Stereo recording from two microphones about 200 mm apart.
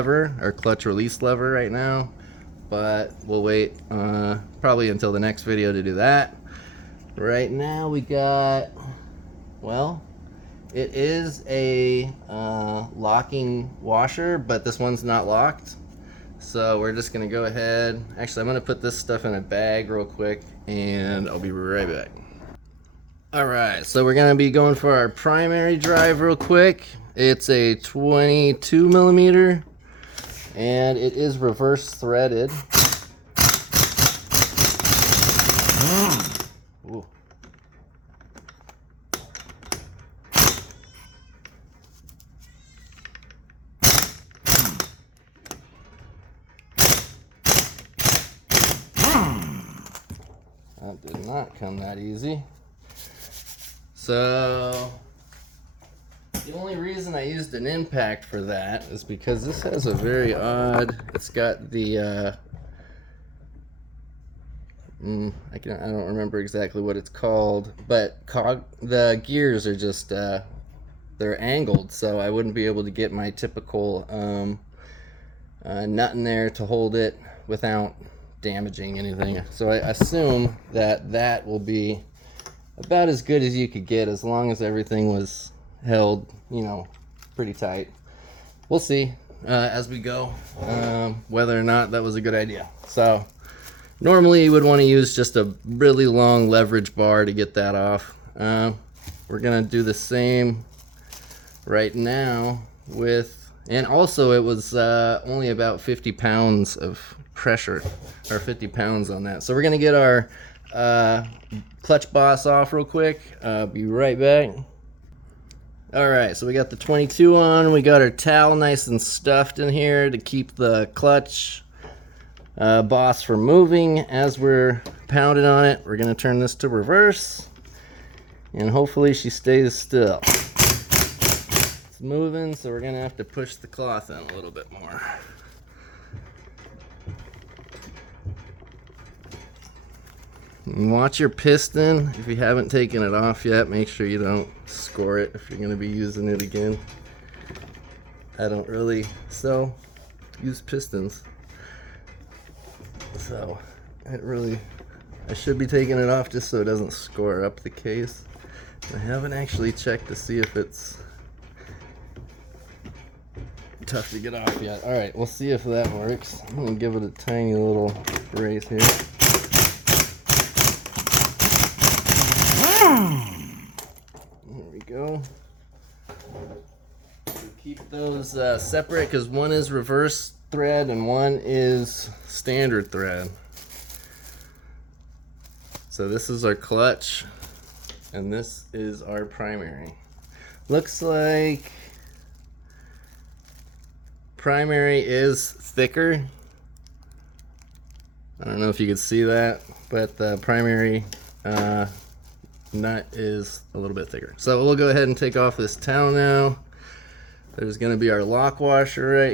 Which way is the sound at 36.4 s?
35° right (ahead or behind).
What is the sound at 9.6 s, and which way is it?
Speech, 40° right (ahead or behind).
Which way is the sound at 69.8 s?
20° right (ahead or behind).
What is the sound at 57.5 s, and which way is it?
Speech, 45° right (ahead or behind).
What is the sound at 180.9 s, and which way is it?
Speech, 60° right (ahead or behind).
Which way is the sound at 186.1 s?
60° right (ahead or behind).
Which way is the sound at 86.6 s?
10° right (ahead or behind).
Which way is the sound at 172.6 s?
50° right (ahead or behind).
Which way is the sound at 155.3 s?
60° right (ahead or behind).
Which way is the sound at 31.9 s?
40° right (ahead or behind).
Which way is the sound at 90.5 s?
40° right (ahead or behind).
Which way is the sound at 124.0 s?
65° right (ahead or behind).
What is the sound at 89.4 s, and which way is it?
Speech, 55° right (ahead or behind).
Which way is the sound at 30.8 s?
25° right (ahead or behind).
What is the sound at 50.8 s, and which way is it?
Speech, 35° right (ahead or behind).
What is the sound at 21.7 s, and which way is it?
Speech, 45° right (ahead or behind).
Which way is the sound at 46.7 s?
40° right (ahead or behind).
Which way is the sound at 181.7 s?
45° right (ahead or behind).